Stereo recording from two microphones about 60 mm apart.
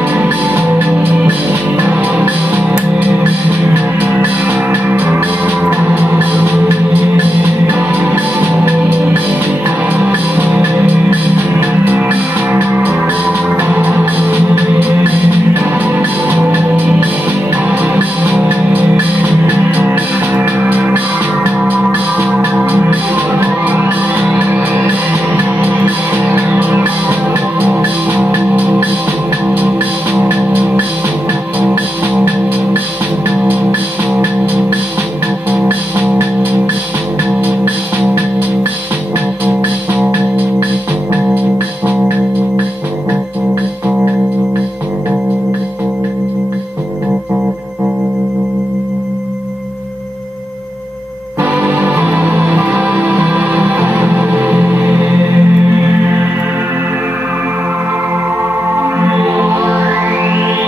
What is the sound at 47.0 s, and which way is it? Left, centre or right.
Organ, right.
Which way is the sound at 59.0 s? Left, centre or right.
Right.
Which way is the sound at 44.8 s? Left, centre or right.
Right.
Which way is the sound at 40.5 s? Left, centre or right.
Right.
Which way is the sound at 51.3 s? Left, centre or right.
Right.